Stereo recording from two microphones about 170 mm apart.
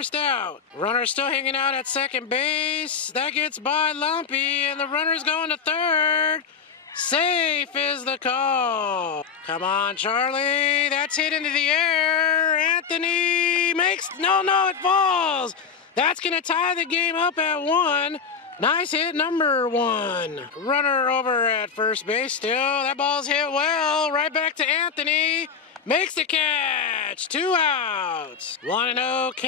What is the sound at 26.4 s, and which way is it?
Speech, 40° left (ahead or behind).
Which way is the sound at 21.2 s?
25° left (ahead or behind).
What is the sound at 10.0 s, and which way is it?
Speech, 30° left (ahead or behind).